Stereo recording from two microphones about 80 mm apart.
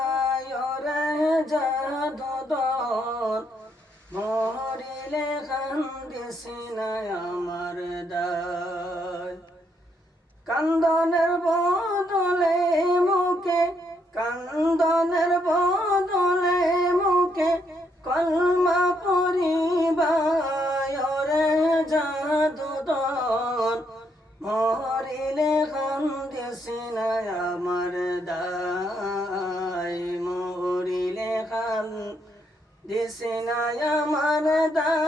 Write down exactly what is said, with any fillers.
মরিলে কান্দিছি না আমার দায় কান্দনের বদলে মুখে কান্দনের বদলে মুখে কলমা পড়িবায় রে জাদুদন মরিলে কান্দিছি না আমার দায় মরিলে কান্দিছি না আমার দায়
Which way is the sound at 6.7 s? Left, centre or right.
Centre.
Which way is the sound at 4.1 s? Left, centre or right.
Right.